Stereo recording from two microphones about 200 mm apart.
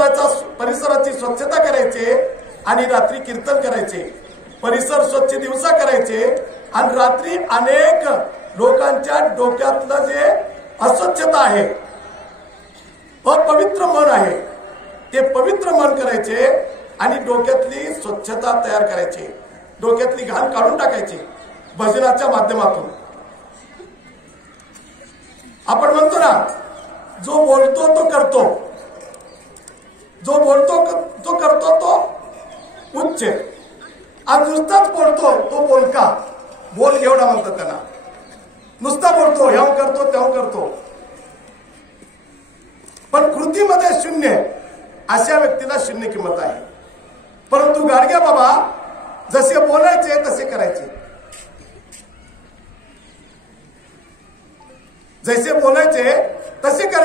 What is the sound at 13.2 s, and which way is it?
A man's voice, centre (ahead or behind).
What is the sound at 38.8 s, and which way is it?
A man's voice, centre (ahead or behind).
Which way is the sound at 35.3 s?
20° right (ahead or behind).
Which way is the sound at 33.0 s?
Centre (ahead or behind).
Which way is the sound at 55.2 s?
Centre (ahead or behind).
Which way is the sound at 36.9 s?
Centre (ahead or behind).